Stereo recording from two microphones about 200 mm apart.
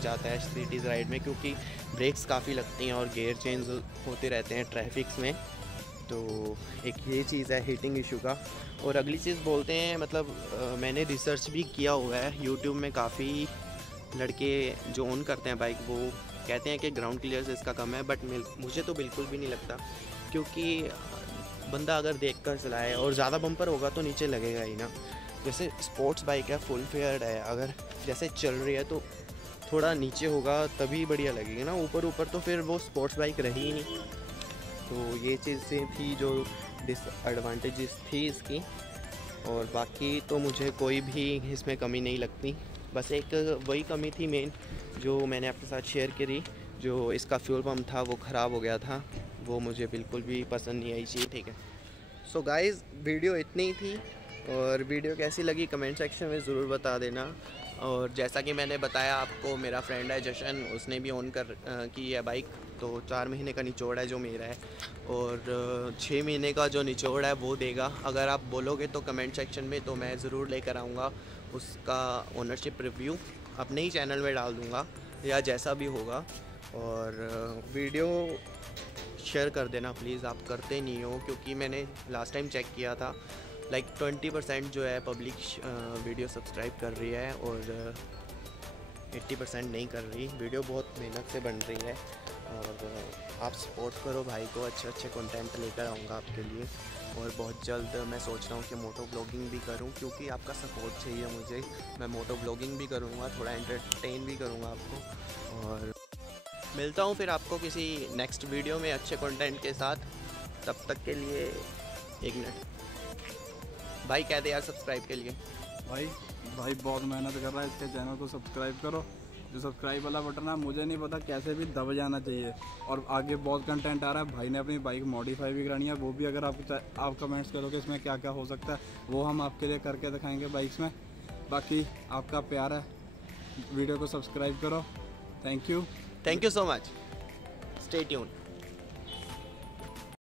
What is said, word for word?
जाता है cities ride में, क्योंकि ब्रेक्स काफ़ी लगती हैं और गियर चेंज होते रहते हैं ट्रैफिक्स में। तो एक ये चीज़ है हीटिंग इशू का। और अगली चीज़ बोलते हैं, मतलब आ, मैंने रिसर्च भी किया हुआ है यूट्यूब में, काफ़ी लड़के जो ओन करते हैं बाइक वो कहते हैं कि ग्राउंड क्लियरेंस इसका कम है, बट मुझे तो बिल्कुल भी नहीं लगता, क्योंकि बंदा अगर देख कर चलाए और ज़्यादा बम्पर होगा तो नीचे लगेगा ही ना। जैसे स्पोर्ट्स बाइक है, फुल फेयर्ड है, अगर जैसे चल रही है तो थोड़ा नीचे होगा तभी बढ़िया लगेगी ना, ऊपर ऊपर तो फिर वो स्पोर्ट्स बाइक रही ही नहीं। तो ये चीज़ें थी जो डिसएडवांटेजेस थी इसकी, और बाकी तो मुझे कोई भी इसमें कमी नहीं लगती। बस एक वही कमी थी मेन जो मैंने आपके साथ शेयर करी, जो इसका फ्यूल पम्प था वो ख़राब हो गया था, वो मुझे बिल्कुल भी पसंद नहीं आई चीज़, ठीक है। सो गाइज़ वीडियो इतनी ही थी, और वीडियो कैसी लगी कमेंट सेक्शन में ज़रूर बता देना। और जैसा कि मैंने बताया आपको, मेरा फ्रेंड है जशन, उसने भी ओन कर आ, की है बाइक, तो चार महीने का निचोड़ है जो मेरा है, और छः महीने का जो निचोड़ है वो देगा। अगर आप बोलोगे तो कमेंट सेक्शन में, तो मैं ज़रूर लेकर आऊँगा उसका ओनरशिप रिव्यू, अपने ही चैनल में डाल दूँगा या जैसा भी होगा। और वीडियो शेयर कर देना प्लीज़, आप करते नहीं हो, क्योंकि मैंने लास्ट टाइम चेक किया था लाइक ट्वेंटी परसेंट जो है पब्लिक वीडियो सब्सक्राइब कर रही है और एट्टी परसेंट नहीं कर रही। वीडियो बहुत मेहनत से बन रही है, और आप सपोर्ट करो भाई को, अच्छे अच्छे कंटेंट लेकर आऊँगा आपके लिए। और बहुत जल्द मैं सोच रहा हूँ कि मोटो ब्लॉगिंग भी करूँ, क्योंकि आपका सपोर्ट चाहिए मुझे। मैं मोटो ब्लॉगिंग भी करूँगा, थोड़ा एंटरटेन भी करूँगा आपको। और मिलता हूँ फिर आपको किसी नेक्स्ट वीडियो में अच्छे कंटेंट के साथ। तब तक के लिए एक मिनट भाई कह दे यार सब्सक्राइब के लिए। भाई भाई बहुत मेहनत कर रहा है, इसके चैनल को सब्सक्राइब करो। जो सब्सक्राइब वाला बटन है मुझे नहीं पता कैसे भी दब जाना चाहिए, और आगे बहुत कंटेंट आ रहा है। भाई ने अपनी बाइक मॉडिफाई भी करानी है, वो भी अगर आप आप कमेंट्स करोगे इसमें क्या क्या हो सकता है, वो हम आपके लिए करके दिखाएंगे बाइक्स में। बाकी आपका प्यार है, वीडियो को सब्सक्राइब करो। Thank you thank you so much, stay tuned.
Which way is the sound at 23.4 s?
5° left (ahead or behind).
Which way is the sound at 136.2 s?
Centre (ahead or behind).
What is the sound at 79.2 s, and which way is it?
Speech, centre (ahead or behind).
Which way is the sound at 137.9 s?
10° right (ahead or behind).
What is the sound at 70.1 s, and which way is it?
Speech, centre (ahead or behind).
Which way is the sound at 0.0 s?
Centre (ahead or behind).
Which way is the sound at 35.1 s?
15° left (ahead or behind).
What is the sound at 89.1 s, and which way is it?
Speech, centre (ahead or behind).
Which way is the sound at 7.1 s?
15° left (ahead or behind).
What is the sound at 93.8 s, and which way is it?
Speech, centre (ahead or behind).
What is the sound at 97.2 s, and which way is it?
Speech, centre (ahead or behind).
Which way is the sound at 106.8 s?
Centre (ahead or behind).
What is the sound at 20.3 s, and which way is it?
Speech, centre (ahead or behind).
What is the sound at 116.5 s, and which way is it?
Speech, 15° left (ahead or behind).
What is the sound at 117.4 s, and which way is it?
A man's voice, 15° left (ahead or behind).